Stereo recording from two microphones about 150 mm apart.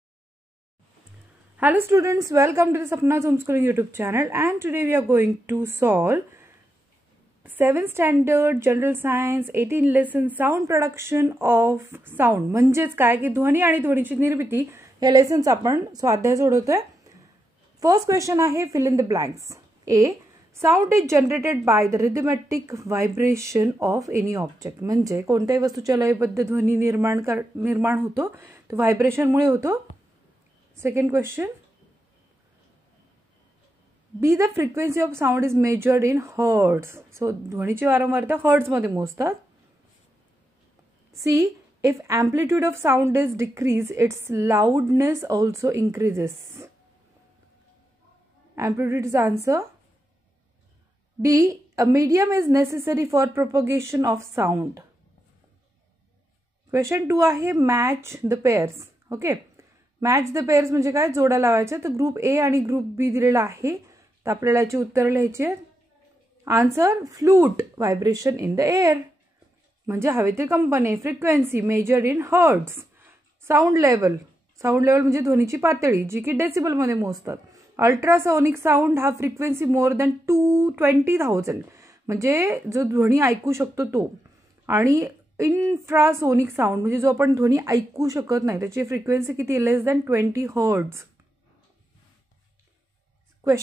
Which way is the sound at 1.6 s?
15° right (ahead or behind).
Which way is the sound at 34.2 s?
20° right (ahead or behind).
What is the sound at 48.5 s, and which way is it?
Speech, 20° right (ahead or behind).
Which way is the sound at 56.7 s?
20° right (ahead or behind).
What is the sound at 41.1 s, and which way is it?
Speech, 20° right (ahead or behind).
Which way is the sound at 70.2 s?
20° right (ahead or behind).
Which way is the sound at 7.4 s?
15° right (ahead or behind).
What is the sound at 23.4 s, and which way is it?
Speech, 20° right (ahead or behind).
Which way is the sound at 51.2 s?
20° right (ahead or behind).